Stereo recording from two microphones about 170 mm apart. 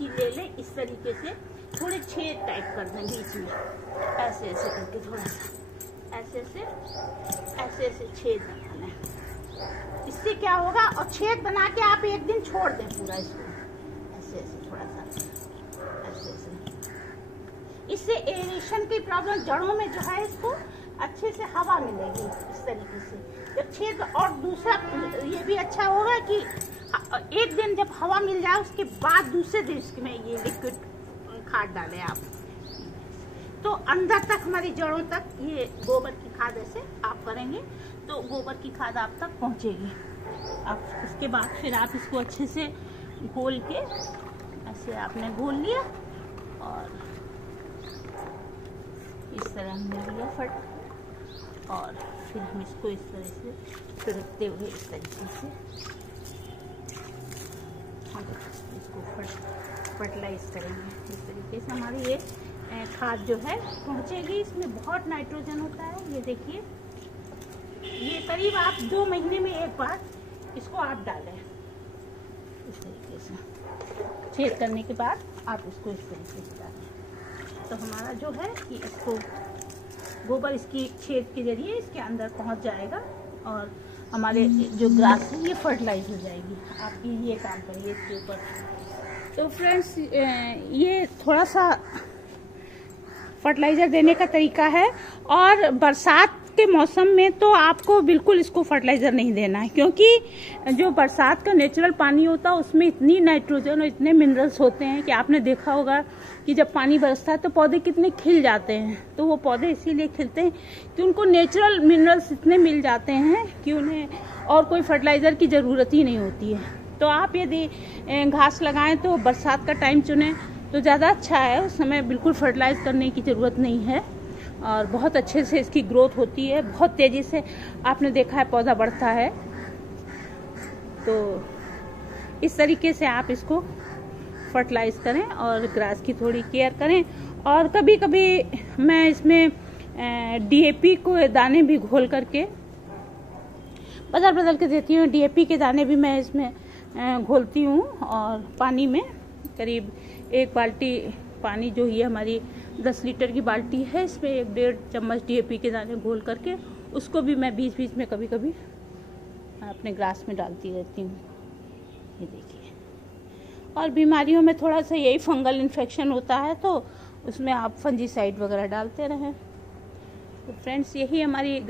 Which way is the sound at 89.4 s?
55° left (ahead or behind).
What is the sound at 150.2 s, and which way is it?
A woman's voice, 5° right (ahead or behind).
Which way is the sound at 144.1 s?
Centre (ahead or behind).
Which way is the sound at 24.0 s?
Centre (ahead or behind).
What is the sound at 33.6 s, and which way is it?
Speech, centre (ahead or behind).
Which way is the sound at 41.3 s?
35° right (ahead or behind).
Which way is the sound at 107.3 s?
10° right (ahead or behind).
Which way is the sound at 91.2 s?
25° left (ahead or behind).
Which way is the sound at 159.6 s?
5° right (ahead or behind).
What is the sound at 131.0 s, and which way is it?
Speech, 15° right (ahead or behind).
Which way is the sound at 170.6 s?
Centre (ahead or behind).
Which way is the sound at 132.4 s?
5° right (ahead or behind).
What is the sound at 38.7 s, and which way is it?
Speech, 5° left (ahead or behind).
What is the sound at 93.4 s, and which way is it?
A woman's voice, 5° right (ahead or behind).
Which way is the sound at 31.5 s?
Centre (ahead or behind).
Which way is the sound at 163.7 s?
Centre (ahead or behind).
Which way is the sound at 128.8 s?
10° right (ahead or behind).